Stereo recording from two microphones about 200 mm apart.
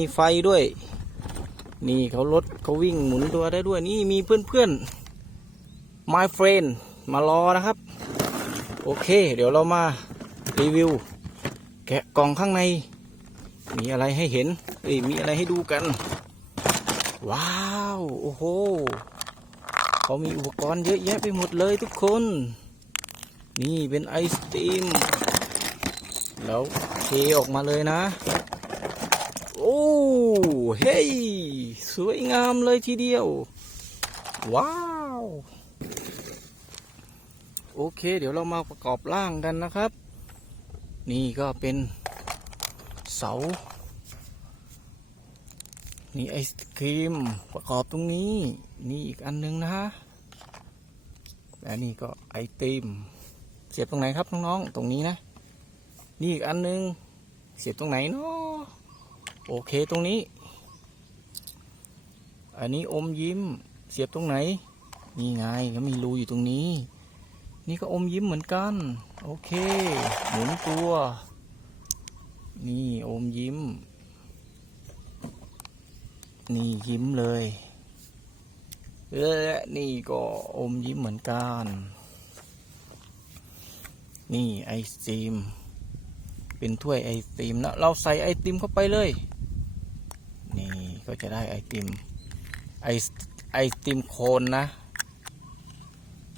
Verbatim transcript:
มีไฟด้วยนี่เขารถเขาวิ่งหมุนตัวได้ด้วยนี่มีเพื่อนๆ my friend มารอนะครับโอเคเดี๋ยวเรามารีวิวแกะกล่องข้างในมีอะไรให้เห็นเอ้ยมีอะไรให้ดูกันว้าวโอ้โหเขามีอุปกรณ์เยอะแยะไปหมดเลยทุกคนนี่เป็นไอศกรีมแล้วเทออกมาเลยนะโอ้เฮ้ยสวยงามเลยทีเดียวว้าวโอเคเดี๋ยวเรามาประกอบร่างกันนะครับนี่ก็เป็นเสานี่ไอศกรีมประกอบตรงนี้นี่อีกอันนึงนะและนี่ก็ไอติมเสียบตรงไหนครับน้องๆตรงนี้นะนี่อีกอันนึงเสียบตรงไหนเนาะโอเคตรงนี้อันนี้อมยิ้มเสียบตรงไหนนี่ไงก็มีรูอยู่ตรงนี้นี่ก็อมยิ้มเหมือนกันโอเคหมุนตัวนี่อมยิ้มนี่ยิ้มเลยและนี่ก็อมยิ้มเหมือนกันนี่ไอติมเป็นถ้วยไอติมนะเราใส่ไอติมเข้าไปเลยนี่ก็จะได้ไอติมไอไอติมโคนนะ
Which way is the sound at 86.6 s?
5° right (ahead or behind).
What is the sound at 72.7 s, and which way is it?
Speech, 10° right (ahead or behind).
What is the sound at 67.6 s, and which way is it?
Speech, 5° right (ahead or behind).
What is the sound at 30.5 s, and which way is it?
Speech, 5° right (ahead or behind).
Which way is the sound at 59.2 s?
Centre (ahead or behind).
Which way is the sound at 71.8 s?
35° right (ahead or behind).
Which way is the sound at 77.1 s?
10° right (ahead or behind).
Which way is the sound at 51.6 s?
15° right (ahead or behind).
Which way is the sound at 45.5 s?
25° right (ahead or behind).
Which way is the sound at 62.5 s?
10° right (ahead or behind).